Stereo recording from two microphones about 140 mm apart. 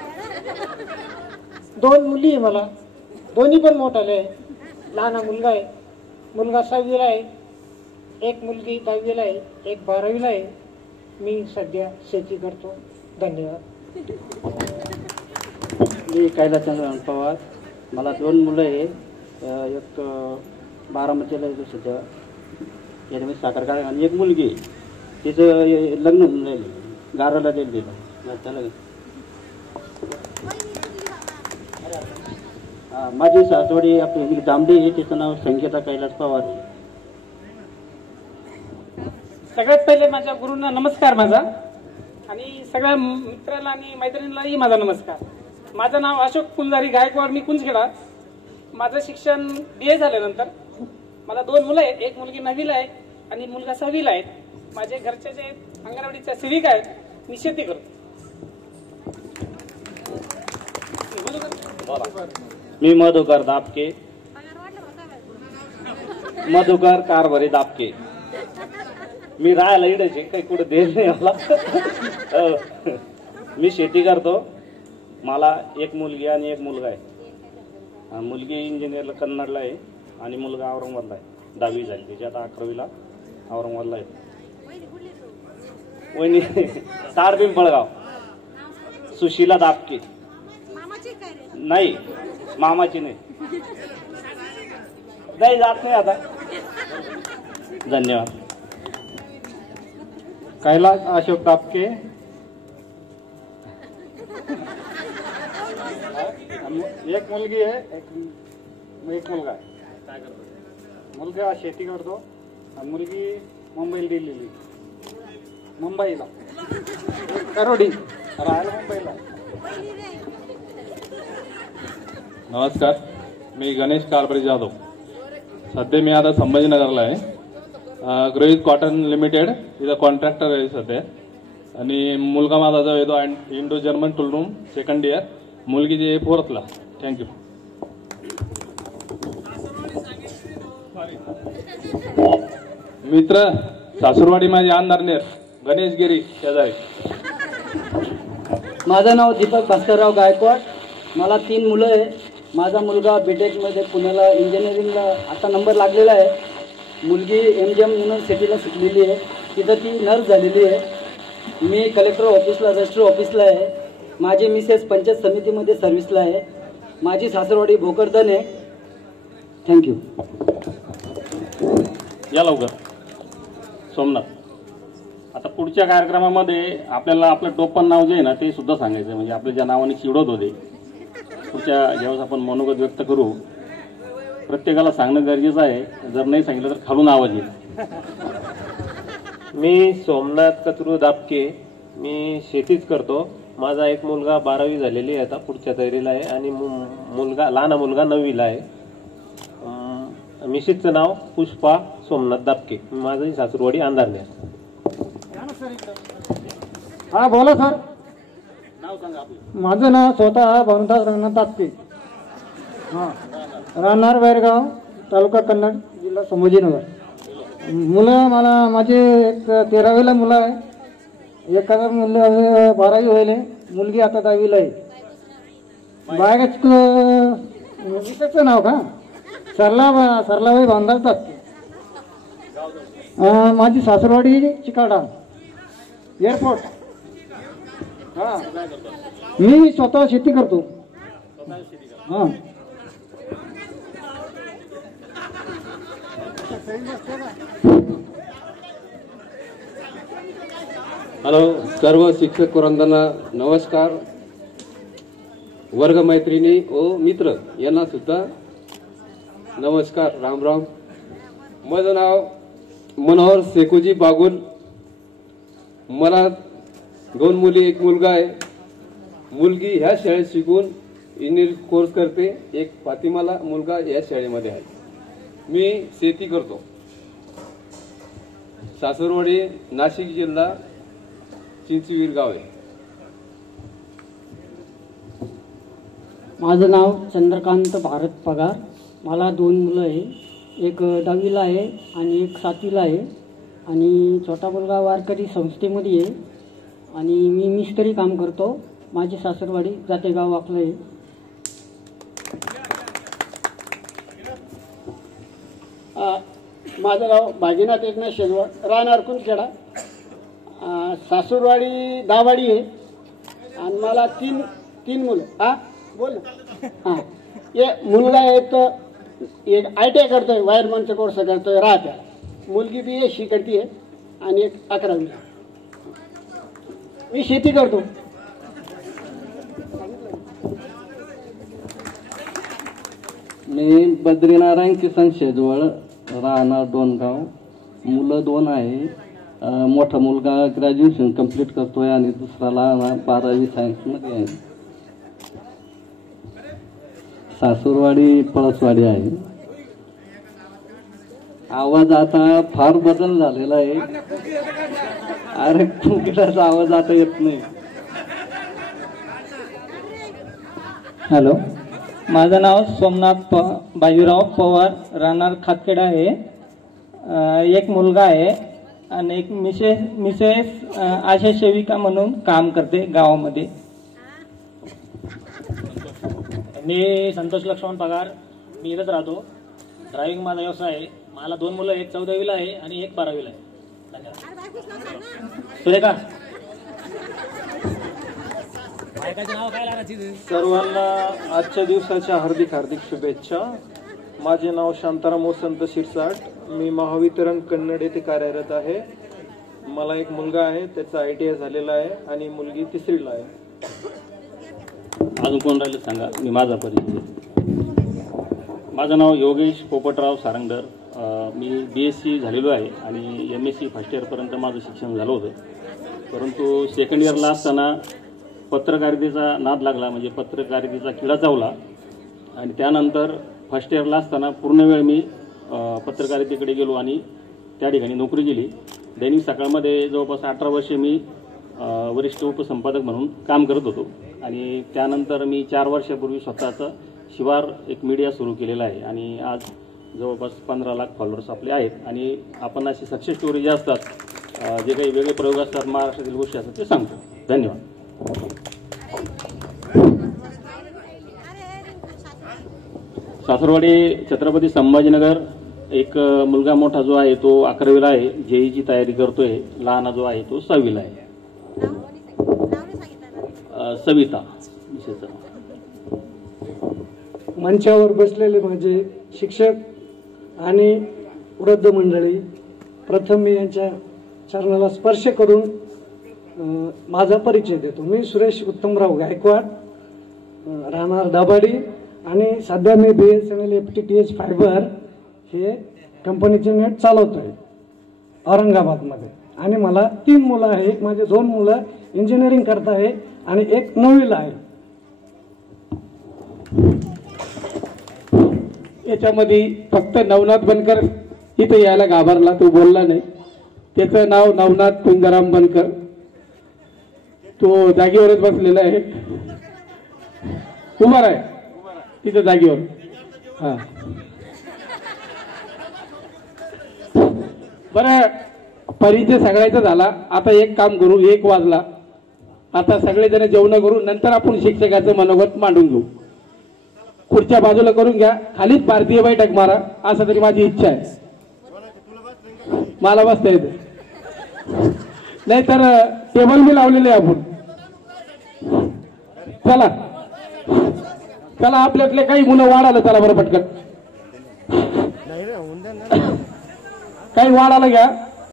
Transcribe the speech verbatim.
दोन मुली आहे मला, दोन्ही पण मोठाले आहे. लहान मुलगा आहे, मुलगा सहावीला आहे, एक मुलगी दहावीला आहे, एक बारावीला आहे. मी सध्या शेती करतो. धन्यवाद. मी कैलासचंद्र पवार. मला दोन मुलं आहे. एक बारामतीला आहे सध्या याच्यामध्ये साखर कारखाना, आणि एक मुलगी तिचं लग्न होऊन राहिलं, गाराला दिलं दिलं त्याला. हां, माझी सासवडी आपली जांभडी आहे, तिचं नाव संगीता कैलास पवार. सगळ्यात पहिले माझ्या गुरूंना नमस्कार माझा, आणि सगळ्या मित्रांना आणि मैत्रिणींनाही माझा नमस्कार. माझं नाव अशोक फुलझारी गायकवाड, मी कुंजखेडा. माझं शिक्षण बी ए झाल्यानंतर मला दोन मुलं आहेत, एक मुलगी नववीला आहे आणि मुलगा सहावीला आहे. माझे घरचे जे अंगणवाडीच्या सेविका आहेत, मी शेती करतो. मी मधुकर दापके, मधुकर कारभारी दापके. मी राहायला इडायचे, काही कुठे देर नाही मला. मी शेती करतो. मला एक मुलगी आणि एक मुलगा आहे. मुलगी इंजिनियरला कन्नडला आहे आणि मुलगा औरंगाबादला आहे. दहावी झाली त्याची, आता अकरावीला औरंगाबादला आहे. वहिनी तार पिंपळगाव. सुशीला दापके. नाही, मामाची नाही, नाही जात नाही आता. धन्यवाद. कैलास अशोक दापके. एक मुलगी आहे, एक एक मुलगा आहे. मुलगा शेती करतो आणि मुलगी मुंबईला दिलेली, मुंबईला करोडी, राहायला मुंबईला. नमस्कार, मी गणेश कारभारी जाधव. सध्या मी आता संभाजीनगरला आहे. गृहीत कॉटन लिमिटेड इथं कॉन्ट्रॅक्टर आहे सध्या. आणि मुलगा माझा जो येतो Indo German tool room second year, मुलगी जे फोर्थला. थँक्यू. मित्र सासूरवाडी माझी अंधारनेर, गणेश गिरी शेजारी. माझं नाव दीपक भास्करराव गायकवाड. मला तीन मुलं आहे. माझा मुलगा बीटेकमध्ये पुण्याला इंजिनिअरिंगला आता नंबर लागलेला आहे. मुलगी एम जी एम युनिव्हर्सिटीला शिकलेली आहे, तिथं ती नर्स झालेली आहे. मी कलेक्टर ऑफिसला रजिस्टर ऑफिसला आहे. माझी मिसेस पंचायत समितीमध्ये सर्व्हिसला आहे. माझी सासरवाडी भोकरदन आहे. थँक्यू. या लवकर सोमनाथ. आता पुढच्या कार्यक्रमामध्ये आपल्याला आपलं टोपण नाव जे आहे ना ते सुद्धा सांगायचं, म्हणजे आपल्या ज्या नावाने चिडवत होते पुढच्या ज्यावेळेस आपण मनोगत व्यक्त करू प्रत्येकाला सांगणं गरजेचं आहे. जर नाही सांगितलं तर खालून आवाज येईल. मी सोमनाथ कचरू दापके. मी शेतीच करतो. माझा एक मुलगा बारावी झालेली आहे, आता पुढच्या तयारीला आहे, आणि मुलगा लहान मुलगा नववीला आहे. मिसेसचं नाव पुष्पा सोमनाथ दापके. माझी सासूरवाडी अंधारनेर. हा बोला सर. नाव सांगा आपलं. माझं नाव स्वतः भानुदास रंगनाथ दापके. हां, राहणार बैरगाव, तालुका कन्नड, जिल्हा संभाजीनगर. मुलं मला माझे एक तेरावीला मुलं आहे, एखादा मुलं बारावी होईल, मुलगी आता दहावीला आहे. बायकाचं मिसेसचं नाव का सरला सरलाबाई भानुदास दापके. माझी सासरवाडी चिकाडा एअरपोर्ट. हां, मी स्वतः शेती करतो. हां, हॅलो सर्व शिक्षक वृंदांना नमस्कार. वर्गमैत्रिणी व मित्र यांना सुद्धा नमस्कार, राम राम. माझं नाव मनोहर सेकुजी बागुल. मला दोन मुली एक मुलगा आहे. मुलगी ह्या शाळेत शिकून इंजिनिअरिंग कोर्स करते. एक फातिमाला मुलगा या शाळेमध्ये आहे. मी शेती करतो. सासुरवाडी नाशिक जिल्हा चिंचवीर गाव आहे। माझं नाव चंद्रकांत भारत पगार। मला दोन मुलं आहे, एक दहावीला आहे आणि एक सातवीला आहे आणि छोटा मुलगा वारकरी संस्थेमध्ये आहे आणि मी मिस्त्री काम करतो। माझी सासरवाडी जातेगाव वाकलं आहे। माझं नाव भागीनाथ एकनाथ शेजवळ, राहणार कुंदखेडा, सासुरवाडी दावाडी आहे आणि मला तीन तीन मुलं। हा बोल ना। हां ये मुलगा आहे तर एक आय टी आय करतोय, वायरमनचा कोर्स करतोय राहत्या, मुलगी बी एस सी करते आहे आणि एक अकरावी। मी शेती करतो। मी बद्रीनारायण किसन शेजवळ, राहणार डोनगाव, मुलं दोन आहे। मोठा मुलगा ग्रॅज्युएशन कंप्लीट करतोय आणि दुसरा लहान बारावी सायन्समध्ये आहे। सासूरवाडी पळसवाडी आहे। आवाज आता फार बदल झालेला आहे। अरे कुठलाचा आवाज आता येत नाही। हॅलो, माझं नाव सोमनाथ प बाजीराव पवार, राहणार खातखेडा आहे। एक मुलगा आहे आणि एक मिसेस मिसेस आशा सेविका म्हणून काम करते गावामध्ये। मी संतोष लक्ष्मण पगार, मी इथंच राहतो। ड्रायव्हिंग माझा व्यवसाय आहे। मला दोन मुलं, एक चौदावीला आहे आणि एक बारावीला आहे। सुरेखा सर्वांना आजच्या दिवसाच्या हार्दिक हार्दिक शुभेच्छा। माझे नाव शांताराम वसंत शिरसाट, मी महावितरण कन्नड येथे कार्यरत आहे। मला एक मुलगा आहे, त्याचा आय टी आय झालेला आहे आणि मुलगी तिसरीला आहे। अजून कोण राहिले सांगा, मी माझा परिचय। माझं नाव योगेश पोपटराव सारंगधर, मी बी एस सी झालेलो आहे आणि एम एस सी फर्स्ट इयरपर्यंत माझं शिक्षण झालं होतं, परंतु सेकंड इयरला असताना पत्रकारितेचा नाद लागला, म्हणजे पत्रकारितेचा किडा चावला आणि त्यानंतर फर्स्ट इयरला असताना पूर्ण वेळ मी पत्रकारितेकडे गेलो आणि त्या ठिकाणी नोकरी केली। दैनिक सकाळमध्ये जवळपास अठरा वर्षे मी वरिष्ठ उपसंपादक म्हणून काम करत होतो आणि त्यानंतर मी चार वर्षापूर्वी स्वतःचा शिवार एक मीडिया सुरू केलेला आहे आणि आज जवळपास पंधरा लाख फॉलोअर्स आपले आहेत आणि आपण अशी सक्सेस स्टोरी जे असतात, जे काही वेगळे प्रयोग असतात, महाराष्ट्रातील गोष्टी असतात ते सांगतो। धन्यवाद। सासरवाडी छत्रपती संभाजीनगर, एक मुलगा मोठा जो आहे तो अकरावीला आहे, जेईची तयारी करतोय, लहाना जो आहे तो सहावीला आहे। सविता मंचावर बसलेले माझे शिक्षक आणि वृद्ध मंडळी, प्रथम मी यांच्या चरणाला स्पर्श करून माझा परिचय देतो। मी सुरेश उत्तमराव गायकवाड, राहणार दाभाडी आणि सध्या मी बी S N L F T T H fibre हे कंपनीचे नेट चालवतोय औरंगाबादमध्ये आणि मला तीन मुलं आहेत। माझे दोन मुलं इंजिनिअरिंग करत आहे आणि एक नववीला आहे। याच्यामध्ये फक्त नवनाथ बनकर इथे यायला घाबरला, तो बोलला नाही। त्याचं नाव नवनाथ तुंगाराम बनकर, तो जागेवरच बसलेला आहे, उभा आहे तिथे जागेवर। हा बरं, परिचय सगळ्याचा झाला। आता एक काम करू, एक वाजला, आता सगळेजण जेवण करू, नंतर आपण शिक्षकाचं मनोगत मांडून घेऊ। खुर्च्या बाजूला करून घ्या, खालीच भारतीय बैठक मारा, असं तरी माझी इच्छा आहे। मला बसता येते, नाही तर टेबल बी लावलेले आपण। चला चला, आपल्यातले काही मुलं वाढायला चला बरं पटकन, काही वाढायला घ्या।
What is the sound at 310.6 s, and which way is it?
Speech, 45° left (ahead or behind).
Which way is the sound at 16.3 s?
40° left (ahead or behind).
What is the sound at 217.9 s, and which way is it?
Speech, 40° left (ahead or behind).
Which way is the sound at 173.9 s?
40° left (ahead or behind).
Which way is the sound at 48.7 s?
40° left (ahead or behind).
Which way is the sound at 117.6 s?
45° left (ahead or behind).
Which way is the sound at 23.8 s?
40° left (ahead or behind).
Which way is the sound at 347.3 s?
45° left (ahead or behind).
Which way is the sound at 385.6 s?
45° left (ahead or behind).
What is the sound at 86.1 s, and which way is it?
A man's voice, 45° left (ahead or behind).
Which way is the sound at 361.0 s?
50° left (ahead or behind).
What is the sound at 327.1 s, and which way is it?
Speech, 45° left (ahead or behind).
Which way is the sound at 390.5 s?
40° left (ahead or behind).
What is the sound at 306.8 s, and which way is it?
Speech, 45° left (ahead or behind).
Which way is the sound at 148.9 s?
40° left (ahead or behind).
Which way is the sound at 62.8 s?
40° left (ahead or behind).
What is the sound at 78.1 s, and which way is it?
A man's voice, 40° left (ahead or behind).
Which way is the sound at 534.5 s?
40° left (ahead or behind).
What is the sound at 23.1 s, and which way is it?
A woman's voice, 40° left (ahead or behind).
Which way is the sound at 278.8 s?
45° left (ahead or behind).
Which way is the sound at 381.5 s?
45° left (ahead or behind).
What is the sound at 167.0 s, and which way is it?
A man's voice, 45° left (ahead or behind).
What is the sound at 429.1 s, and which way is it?
A man's voice, 45° left (ahead or behind).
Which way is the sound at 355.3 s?
45° left (ahead or behind).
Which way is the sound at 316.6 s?
70° left (ahead or behind).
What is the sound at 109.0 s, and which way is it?
A man's voice, 40° left (ahead or behind).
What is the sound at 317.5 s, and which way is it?
Speech, 45° left (ahead or behind).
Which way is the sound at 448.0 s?
40° left (ahead or behind).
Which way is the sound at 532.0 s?
45° left (ahead or behind).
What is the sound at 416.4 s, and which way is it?
A man's voice, 45° left (ahead or behind).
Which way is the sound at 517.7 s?
40° left (ahead or behind).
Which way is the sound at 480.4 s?
40° left (ahead or behind).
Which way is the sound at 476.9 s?
45° left (ahead or behind).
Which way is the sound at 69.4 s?
40° left (ahead or behind).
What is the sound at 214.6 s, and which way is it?
A man's voice, 40° left (ahead or behind).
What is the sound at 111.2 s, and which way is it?
A man's voice, 40° left (ahead or behind).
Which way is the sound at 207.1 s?
40° left (ahead or behind).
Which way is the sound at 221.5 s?
40° left (ahead or behind).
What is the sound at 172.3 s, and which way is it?
A man's voice, 40° left (ahead or behind).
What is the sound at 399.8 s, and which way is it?
A man's voice, 45° left (ahead or behind).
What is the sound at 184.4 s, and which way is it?
A man's voice, 40° left (ahead or behind).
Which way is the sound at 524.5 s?
45° left (ahead or behind).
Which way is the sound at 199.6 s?
40° left (ahead or behind).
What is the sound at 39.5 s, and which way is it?
A man's voice, 40° left (ahead or behind).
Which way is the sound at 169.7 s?
45° left (ahead or behind).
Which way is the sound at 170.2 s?
40° left (ahead or behind).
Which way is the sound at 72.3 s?
40° left (ahead or behind).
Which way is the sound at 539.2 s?
40° left (ahead or behind).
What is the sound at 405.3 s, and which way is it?
A man's voice, 40° left (ahead or behind).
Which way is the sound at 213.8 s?
40° left (ahead or behind).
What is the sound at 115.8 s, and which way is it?
A man's voice, 40° left (ahead or behind).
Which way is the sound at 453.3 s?
45° left (ahead or behind).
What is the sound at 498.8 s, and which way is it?
A man's voice, 45° left (ahead or behind).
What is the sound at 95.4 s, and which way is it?
A man's voice, 40° left (ahead or behind).